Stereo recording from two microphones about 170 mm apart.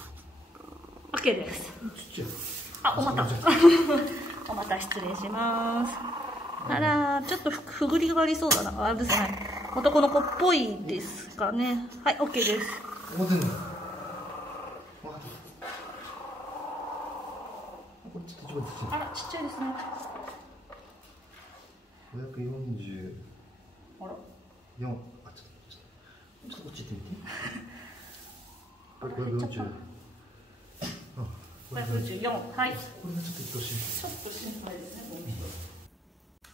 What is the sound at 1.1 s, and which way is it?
Speech, 5° right (ahead or behind).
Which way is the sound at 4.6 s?
15° right (ahead or behind).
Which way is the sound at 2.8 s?
10° right (ahead or behind).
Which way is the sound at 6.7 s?
Centre (ahead or behind).